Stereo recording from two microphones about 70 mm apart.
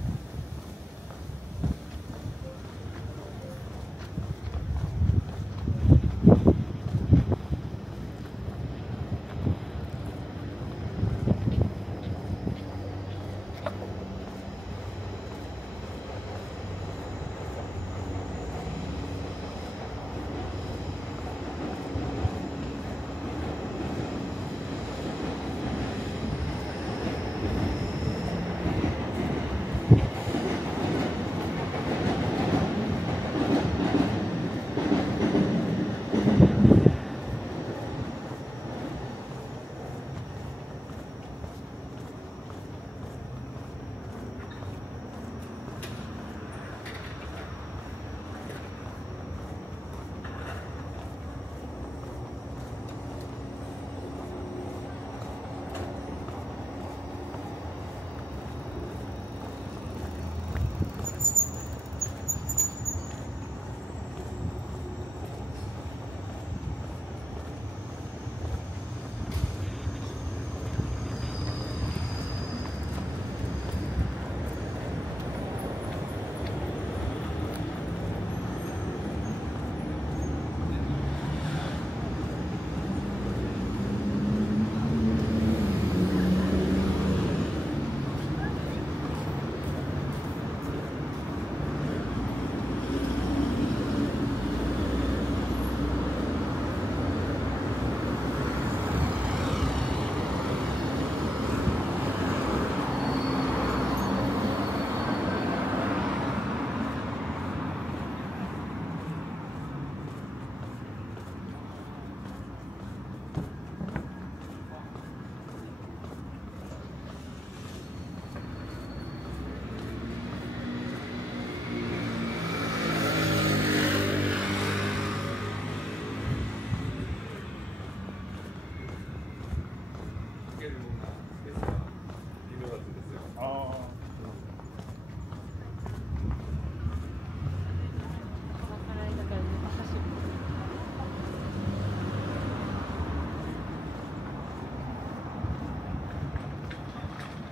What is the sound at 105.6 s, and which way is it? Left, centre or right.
Vehicle, right.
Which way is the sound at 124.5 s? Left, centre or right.
Centre.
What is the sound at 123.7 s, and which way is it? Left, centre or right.
Vehicle, right.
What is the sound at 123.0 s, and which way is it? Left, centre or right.
Vehicle, right.